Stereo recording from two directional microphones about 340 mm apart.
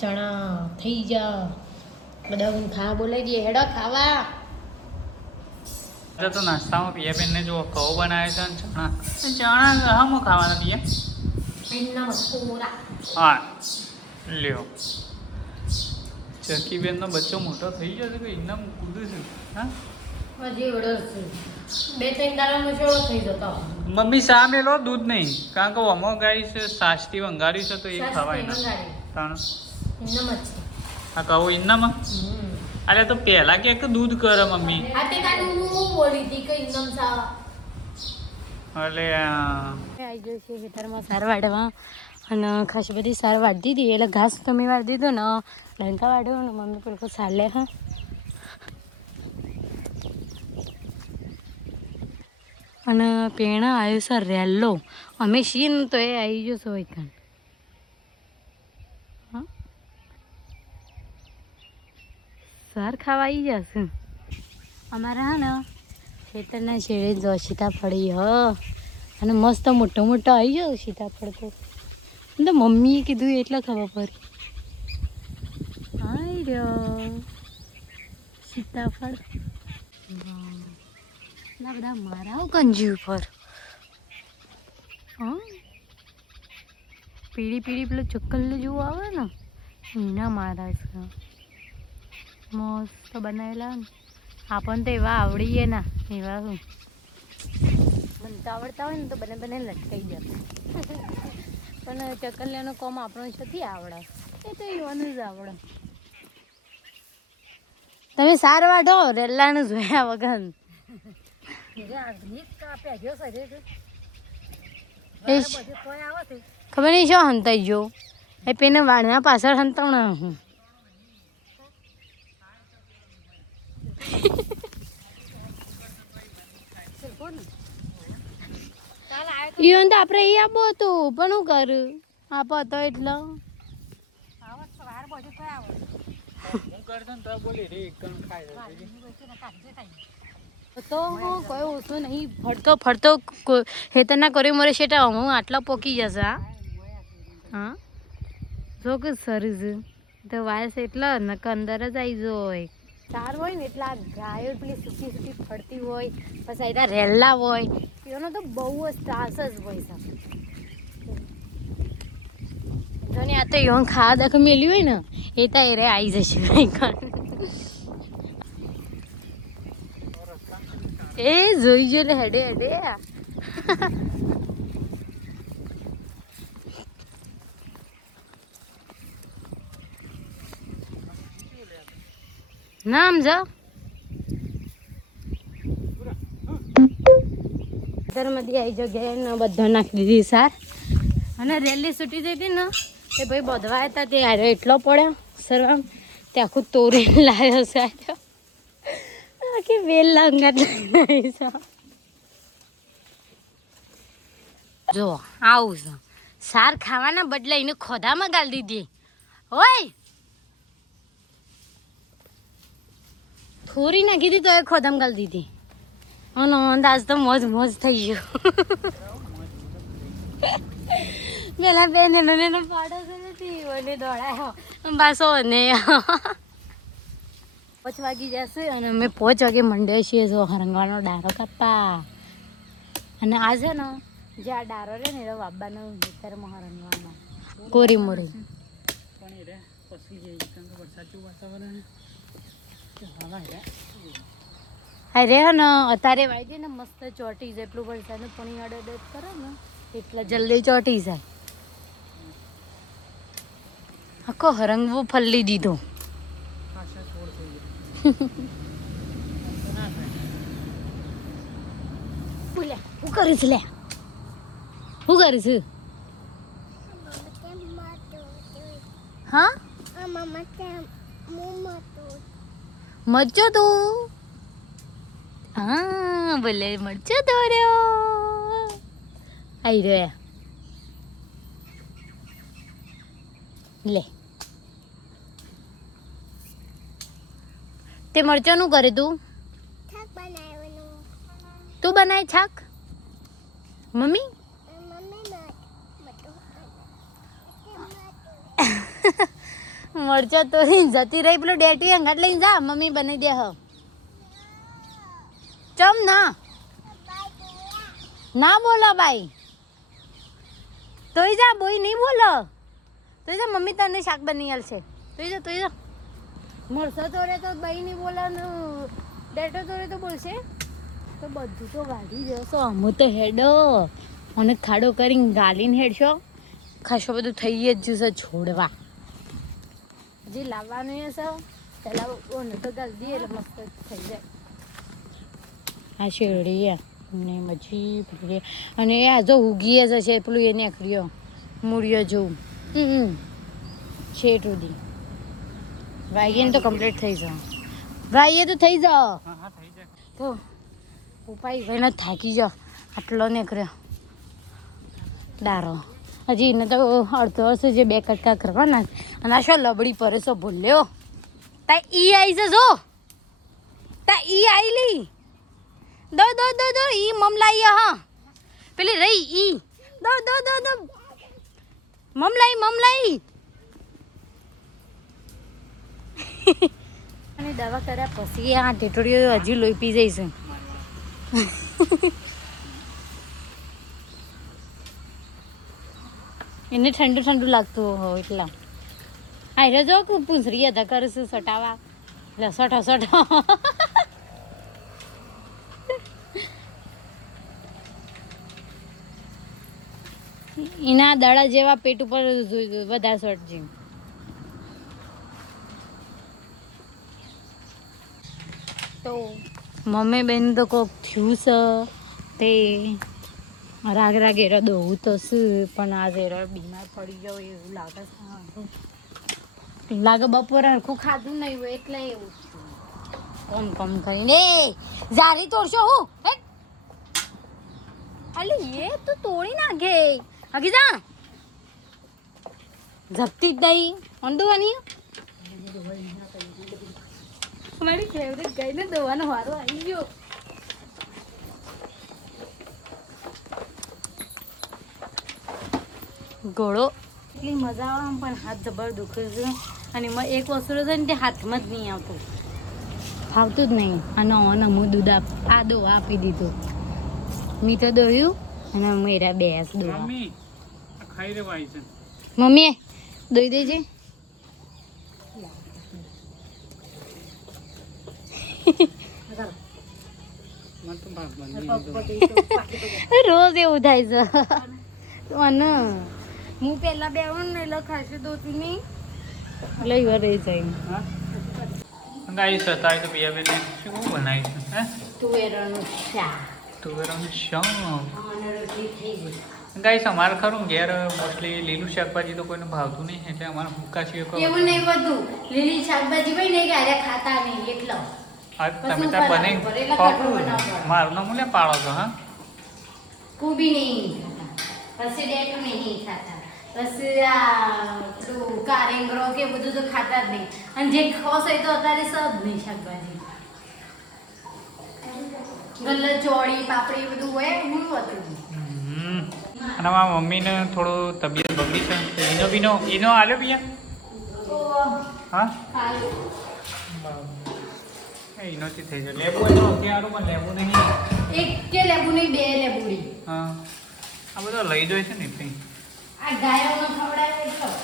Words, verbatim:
ચણા થઈ જા બધા ખાવા બોલાવી દઈએ હેડો ખાવા તો નાસ્તામાં પિયા બેન ને જો કવ બનાવે છે ચણા ચણા હમ ખાવાના પિયા બેનના મકોરા હા લ્યો ચકી બેન નો બચ્ચો મોટો થઈ જશે કે ઇનામ કૂદું છે હા હજી ઓર્ડર છે બે ત્રણ દાડામાં છોડો થઈ જતો મમ્મી સા મેલો દૂધ નહીં કારણ કે અમો ગાય છે સાસ્તી વંગારી છે તો એ ખવાય ના ત્રણ ઇનામ જ આ કહો ઇનામ અરે તો પહેલા કે દૂધ કરે મમ્મી આ તે કાનું હું બોલી હતી કે ઇનામ સા અલે આઈ ગયો છે ખેતરમાં સાર વાડવા અને ખાસ બધી સાર વાડી દીધી એટલે ઘાસ તો મેં વાડી દીધો ને ડંકા વાડ્યો ને મમ્મી પેલો સાર લે હા અને પેણા આવ્યો સર રેલો અમે સીન તો એ આવી ગયો સોય કાન હા સાર ખાવા આવી જશે અમારા હા ને ખેતરના છેડે જો સીતાફળી હ અને મસ્ત મોટો મોટો આવી ગયો સીતાફળ તો તો મમ્મીએ કીધું એટલે ખબર પડી હાય રહ્યો સીતાફળ ના બધા મારા કંજી ઉપર હા પીળી પીળી પેલો ચક્કલ જેવું આવે ને એના મારા છે મસ્ત બનાવેલા ને આપણને તો એવા આવડીએ ના એવા શું મને તો આવડતા હોય ને તો બને બને લટકાઈ જતા પણ ચકલિયાનો કોમ આપણો છથી આવડે એ તો એવાનું જ આવડે તમે સાર વાઢો રેલાને જોયા વગર ખબર નહીં શું હંતાઈ જો એ પેને વાળના પાછળ હંતાવણા હું ઈવન તો આપણે એ આપો હતું પણ હું કરું આપો હતો એટલે તો હું કોઈ ઓછું નહીં ફરતો ફરતો હેતરના કરી મરે છે હું આટલા પોકી જશે હા જો કે સરસ તો વાયસ એટલા નક અંદર જ આવી જાય ચાર હોય ને એટલે આ ગાયો પેલી સૂકી સૂકી ફરતી હોય પછી આ રેલા હોય એનો તો બહુ જ ત્રાસ જ હોય સાહેબ જોને આ તો એવું ખાવા દાખ મેલ્યું હોય ને એ તો એ રે આવી જશે એ જોઈ જો ને હેડે હેડે નામ જા ધર્મદી આવી જગ્યાએ ને બધા નાખી દીધી સાર અને રેલી છૂટી જઈ હતી ને તે ભાઈ બધવા હતા તે આવ્યો એટલો પડ્યો સરવામ તે આખું તોરીને લાવ્યો છે આવ્યો આખી વેલ અંગાત લઈ જો આવું છે સાર ખાવાના બદલે એને ખોદામાં ગાળી દીધી હોય થોડી નાખી હતી તો એ ખોદામ ગાળી દીધી અને અંદાજ તો મોજ મોજ થઈ ગયો પેલા બેન એને પાડો નથી મને દોડાયો પાછો ને પાંચ વાગી જશે અને અમે પાંચ વાગે મંડ્યા છીએ જો હરંગવાનો ડારો કાપા અને આજે ને જે આ ડારો રે ને એ બાબાનો ખેતરમાં હરંગવાનો કોરી મોરી હા રે ને અત્યારે વાઈ ને મસ્ત ચોટી જાય એટલું વરસાદ પાણી અડે અડે કરે ને એટલે જલ્દી ચોટી જાય આખો હરંગવો ફલ્લી દીધો શું કરીશ લે શું કરીશ હા મરચો તું હા બોલે મરચો દોર્યો આવી રહ્યો લે તે મરચાંનું કરે તું શાક બનાવવાનું તું બનાય શાક મમ્મી મરચા તો જતી રહી પેલો ડેટી અંગાટ લઈને જા મમ્મી બનાવી દે હ ચમ ના ના બોલો ભાઈ તોય જા બોય નહીં બોલો તોય જા મમ્મી તને શાક બની આલશે તોય જા તોય જા મરસા તોરે તો ભાઈ નહીં બોલાનું ડેટો તોરે તો બોલશે તો બધું તો ગાડી જશો અમો તો હેડો મને ખાડો કરીને ગાલીને હેડશો ખાસો બધું થઈ જ જશે છોડવા હજી લાવવાનું હશે પહેલાં ઓને તો ગાલી દઈએ એટલે મસ્ત થઈ જાય આ શેરડી ને મજી અને આ જો ઉગીએ જશે પેલું એ નીકળ્યો મૂળિયો જોવું હમ છેટ સુધી ભાઈએ તો કમ્પ્લીટ થઈ જાઓ ભાઈએ તો થઈ જાઓ તો ઉપાય ભાઈને થાકી જાઓ આટલો નીકળ્યો ડારો હજી એને તો અડધો વર્ષે જે બે કટકા કરવાના અને આ શું લબડી પડે છો ભૂલ્યો તા ઈ આવી છે જો તા ઈ આવેલી દો દો દો દો ઈ મમલાઈ હા પેલી રહી ઈ દો દો દો દો મમલાઈ મમલાઈ અને દવા કર્યા પછી આ ટેટોડીઓ હજી લોહી પી જઈશું એને ઠંડુ ઠંડુ લાગતું હોય એટલા હા રે જો પૂંછરી હતા કરીશું સટાવા એટલે સઠો સઠો એના દડા જેવા પેટ ઉપર વધારે સટજી તો મમ્મી બેન તો કોક થયું છે તે રાગ રાગ એરો દોવું તો શું પણ આજે એરો બીમાર પડી ગયો એવું લાગે છે લાગે બપોરે હરખું ખાધું નહીં હોય એટલે એવું કમ કમ કરીને જારી તોડશો હું અલે એ તો તોડી નાખે આગી જા ઝપતી જ નહીં અંદવાની મારી ફેવરેટ ગાયને દવાનો વારો આવી ગયો ઘોડો એટલી મજા આવે પણ હાથ જબર દુખે છે અને એક વસ્તુ છે ને તે હાથમાં જ નહીં આવતું ફાવતું જ નહીં અને ઓને હું દૂધ આપ આ દો આપી દીધું મી તો દોયું અને મેરા બેસ દો મમ્મી દોઈ દેજે રોજ એવું થાય છે અને હું પેલા બે આવું ને એટલે ખાસું દોતું નહીં લઈ રહી જાય ગાઈસ અત્યારે તો પિયા બેન શું બનાવી છે હે તુવેરનું શાક તુવેરનું શાક અને રોટલી થઈ ગઈ ગાઈસ અમારે ખરું ઘેર મોસ્ટલી લીલું શાકભાજી તો કોઈને ભાવતું નહીં એટલે અમારે ભૂકા છે એવું નહીં બધું લીલી શાકભાજી હોય ને ગારે ખાતા નહીં એટલે તમે ત્યાં બને મારું નામ લે પાડો છો હા કુબી નહીં પછી ડેટું નહીં ખાતા પછી આ પેલું કારેંગરો કે બધું તો ખાતા જ નહીં અને જે ખોસ હોય તો અત્યારે સબ નહીં શાકભાજી ગલ્લા ચોળી પાપડી બધું હોય હું હતું અને મારા મમ્મીને થોડું તબિયત બગડી છે એનો બીનો એનો આલ્યો બીયા હા એનોથી થઈ જાય લેબુ એનો અત્યારું પણ લેબુ નહીં એક કે લેબુ નહીં બે લેબુડી હા આ બધો લઈ જાય છે ને એટલે આ ગાયોને ખવડાવે તો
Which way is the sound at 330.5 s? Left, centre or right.
Centre.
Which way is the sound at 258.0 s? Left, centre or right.
Centre.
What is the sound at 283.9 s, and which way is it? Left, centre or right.
Speech, centre.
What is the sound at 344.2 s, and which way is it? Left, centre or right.
Speech, centre.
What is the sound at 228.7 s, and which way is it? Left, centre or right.
Speech, right.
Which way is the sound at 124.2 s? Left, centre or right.
Right.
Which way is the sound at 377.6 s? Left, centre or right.
Centre.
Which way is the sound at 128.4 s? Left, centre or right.
Centre.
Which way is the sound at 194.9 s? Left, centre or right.
Centre.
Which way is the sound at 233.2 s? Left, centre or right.
Centre.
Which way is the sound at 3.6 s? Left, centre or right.
Centre.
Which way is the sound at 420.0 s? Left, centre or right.
Centre.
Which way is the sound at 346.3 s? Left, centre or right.
Centre.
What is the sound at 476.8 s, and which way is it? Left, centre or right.
Speech, centre.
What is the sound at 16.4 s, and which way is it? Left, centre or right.
A man's voice, centre.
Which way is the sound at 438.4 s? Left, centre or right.
Centre.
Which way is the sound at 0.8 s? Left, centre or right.
Centre.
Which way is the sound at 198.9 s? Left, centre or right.
Left.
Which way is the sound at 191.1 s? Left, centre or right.
Centre.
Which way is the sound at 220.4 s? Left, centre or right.
Centre.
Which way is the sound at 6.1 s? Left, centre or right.
Centre.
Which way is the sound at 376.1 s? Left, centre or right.
Centre.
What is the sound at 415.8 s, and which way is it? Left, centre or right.
A woman's voice, centre.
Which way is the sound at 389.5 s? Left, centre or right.
Centre.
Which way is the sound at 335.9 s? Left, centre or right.
Centre.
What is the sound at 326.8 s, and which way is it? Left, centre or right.
Speech, centre.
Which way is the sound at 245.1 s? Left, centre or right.
Centre.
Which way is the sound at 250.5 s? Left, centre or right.
Centre.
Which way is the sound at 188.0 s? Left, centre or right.
Centre.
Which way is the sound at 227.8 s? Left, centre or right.
Centre.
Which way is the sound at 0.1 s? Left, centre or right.
Centre.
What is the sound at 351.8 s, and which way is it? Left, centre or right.
Speech, centre.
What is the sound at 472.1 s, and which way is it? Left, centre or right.
Speech, centre.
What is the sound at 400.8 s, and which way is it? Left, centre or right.
A woman's voice, centre.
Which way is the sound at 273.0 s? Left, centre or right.
Centre.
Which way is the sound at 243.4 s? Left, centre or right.
Right.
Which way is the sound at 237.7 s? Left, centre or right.
Centre.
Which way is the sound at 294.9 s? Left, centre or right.
Centre.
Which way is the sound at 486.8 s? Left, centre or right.
Centre.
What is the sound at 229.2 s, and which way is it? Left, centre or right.
Speech, centre.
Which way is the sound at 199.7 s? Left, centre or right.
Left.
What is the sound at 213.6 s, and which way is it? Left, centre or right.
A woman's voice, centre.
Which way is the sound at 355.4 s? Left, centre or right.
Centre.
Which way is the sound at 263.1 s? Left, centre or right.
Centre.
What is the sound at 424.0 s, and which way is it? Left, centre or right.
Speech, centre.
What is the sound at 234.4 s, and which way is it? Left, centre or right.
Speech, centre.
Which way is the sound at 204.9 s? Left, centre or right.
Centre.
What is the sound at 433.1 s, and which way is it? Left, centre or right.
Speech, centre.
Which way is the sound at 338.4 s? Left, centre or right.
Centre.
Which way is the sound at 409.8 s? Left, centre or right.
Centre.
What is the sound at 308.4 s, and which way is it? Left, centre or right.
A woman's voice, centre.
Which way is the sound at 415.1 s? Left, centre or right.
Left.